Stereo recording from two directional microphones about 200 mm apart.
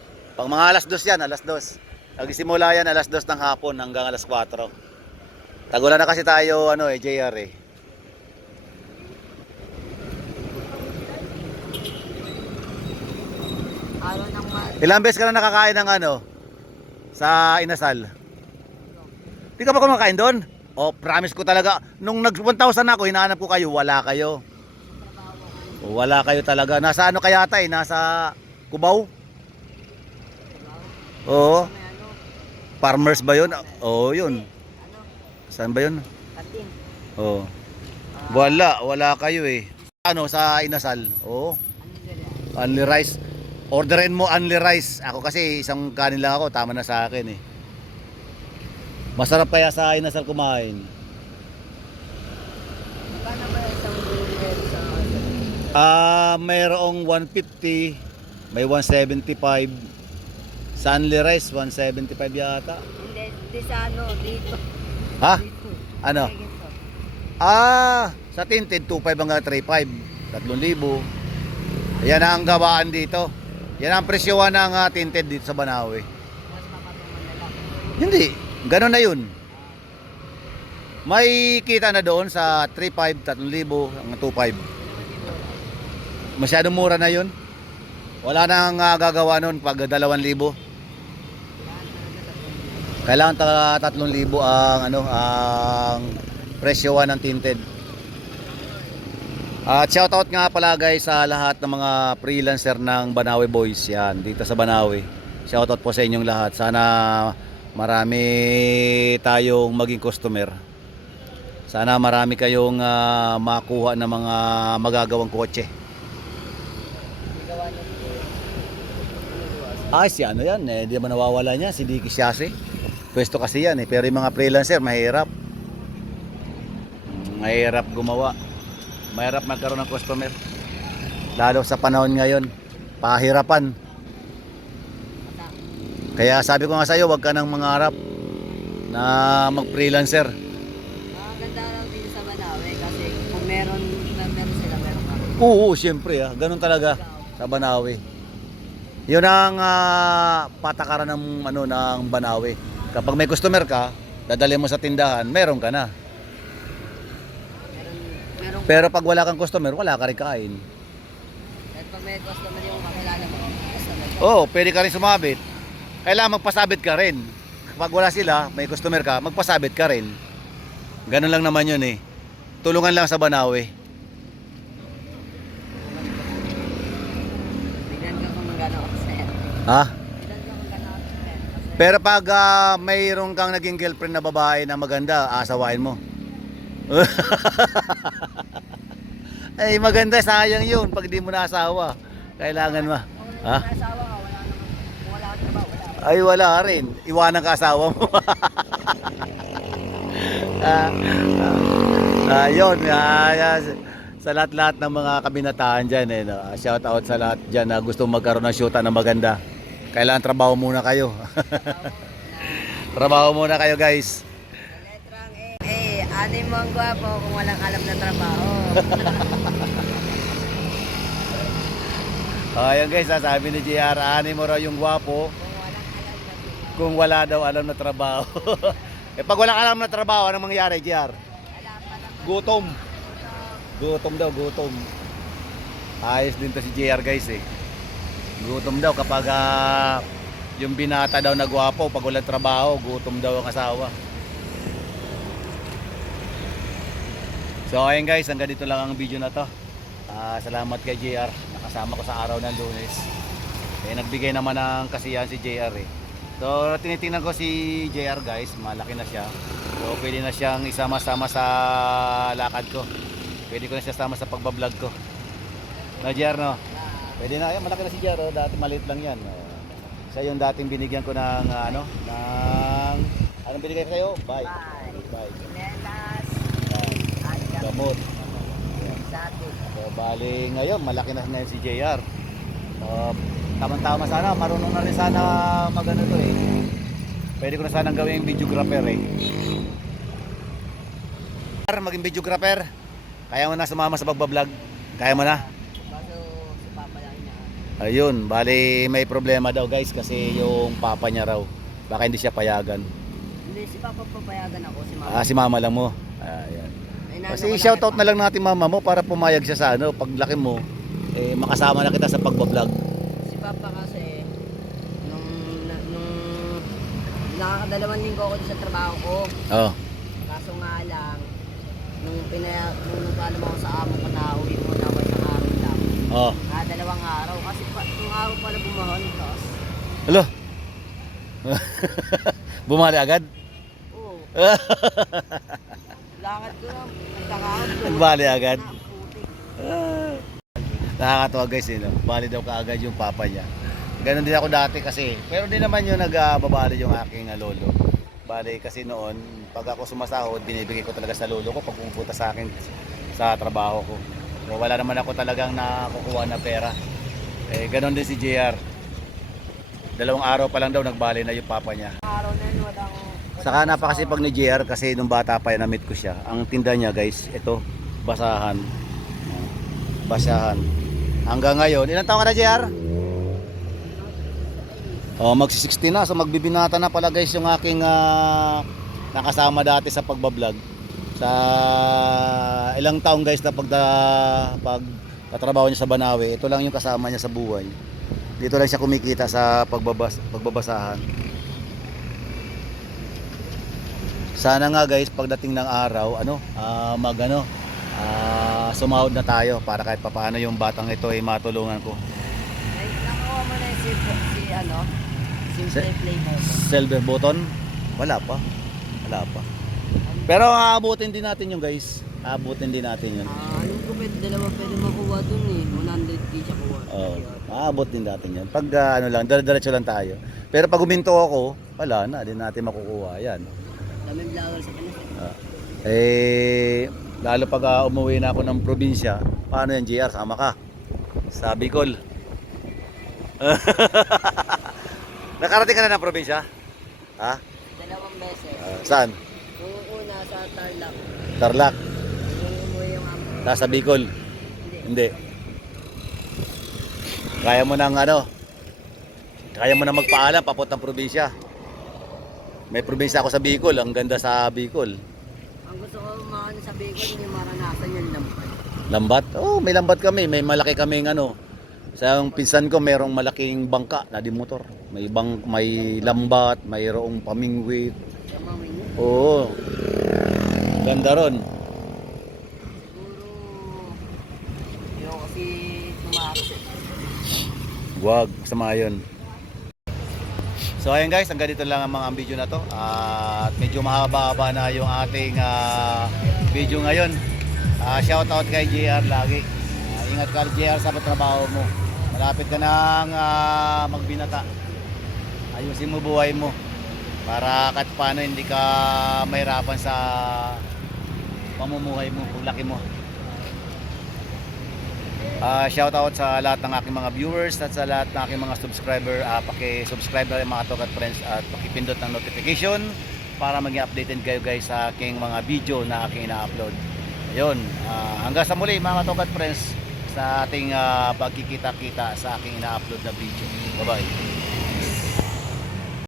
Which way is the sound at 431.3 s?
15° right (ahead or behind).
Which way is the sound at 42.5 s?
15° right (ahead or behind).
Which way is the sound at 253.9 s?
Centre (ahead or behind).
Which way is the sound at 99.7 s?
15° right (ahead or behind).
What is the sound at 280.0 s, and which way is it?
Speech, 25° left (ahead or behind).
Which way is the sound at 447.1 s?
5° right (ahead or behind).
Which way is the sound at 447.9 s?
20° right (ahead or behind).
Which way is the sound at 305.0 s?
20° right (ahead or behind).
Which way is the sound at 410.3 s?
10° right (ahead or behind).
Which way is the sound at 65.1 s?
20° right (ahead or behind).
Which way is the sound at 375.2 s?
35° right (ahead or behind).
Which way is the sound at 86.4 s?
25° right (ahead or behind).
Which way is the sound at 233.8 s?
30° left (ahead or behind).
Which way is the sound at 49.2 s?
25° right (ahead or behind).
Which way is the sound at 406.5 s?
25° right (ahead or behind).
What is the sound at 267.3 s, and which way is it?
Speech, 20° left (ahead or behind).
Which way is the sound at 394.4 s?
10° right (ahead or behind).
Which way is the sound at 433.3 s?
10° right (ahead or behind).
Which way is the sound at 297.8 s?
10° right (ahead or behind).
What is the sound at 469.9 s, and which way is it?
Vehicle, 15° right (ahead or behind).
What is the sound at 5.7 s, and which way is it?
A man's voice, 25° right (ahead or behind).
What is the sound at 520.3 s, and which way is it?
Speech, 5° right (ahead or behind).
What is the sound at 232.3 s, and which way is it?
Speech, 25° left (ahead or behind).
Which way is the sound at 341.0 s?
10° right (ahead or behind).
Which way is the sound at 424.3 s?
40° right (ahead or behind).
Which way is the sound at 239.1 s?
10° right (ahead or behind).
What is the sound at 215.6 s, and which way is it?
Vehicle, 15° right (ahead or behind).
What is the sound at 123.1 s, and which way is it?
Speech, 5° right (ahead or behind).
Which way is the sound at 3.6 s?
30° right (ahead or behind).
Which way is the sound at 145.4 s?
20° right (ahead or behind).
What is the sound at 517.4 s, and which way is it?
Speech, 5° right (ahead or behind).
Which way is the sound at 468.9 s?
20° right (ahead or behind).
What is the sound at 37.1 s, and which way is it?
A man's voice, 10° right (ahead or behind).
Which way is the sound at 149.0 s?
15° right (ahead or behind).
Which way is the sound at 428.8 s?
10° right (ahead or behind).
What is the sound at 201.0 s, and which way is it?
A man's voice, 10° right (ahead or behind).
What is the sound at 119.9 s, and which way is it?
Speech, 40° right (ahead or behind).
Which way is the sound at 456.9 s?
35° right (ahead or behind).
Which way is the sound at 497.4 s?
Centre (ahead or behind).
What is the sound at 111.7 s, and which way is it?
Speech, 25° right (ahead or behind).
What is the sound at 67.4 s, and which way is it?
Speech, 15° right (ahead or behind).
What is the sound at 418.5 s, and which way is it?
A man's voice, 15° right (ahead or behind).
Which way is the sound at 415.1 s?
25° right (ahead or behind).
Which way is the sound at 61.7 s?
40° right (ahead or behind).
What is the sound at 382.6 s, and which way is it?
Speech, 35° right (ahead or behind).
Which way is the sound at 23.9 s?
20° right (ahead or behind).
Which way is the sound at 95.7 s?
15° right (ahead or behind).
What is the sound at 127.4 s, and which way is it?
Speech, centre (ahead or behind).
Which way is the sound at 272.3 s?
25° left (ahead or behind).